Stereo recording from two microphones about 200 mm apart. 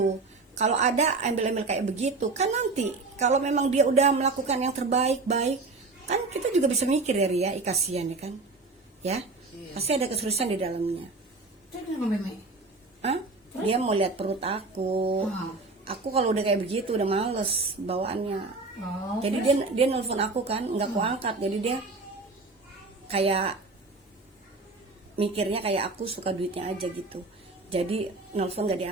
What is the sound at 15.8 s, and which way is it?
A woman's voice, 30° right (ahead or behind).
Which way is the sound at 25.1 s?
30° right (ahead or behind).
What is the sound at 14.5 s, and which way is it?
Mantra, 30° right (ahead or behind).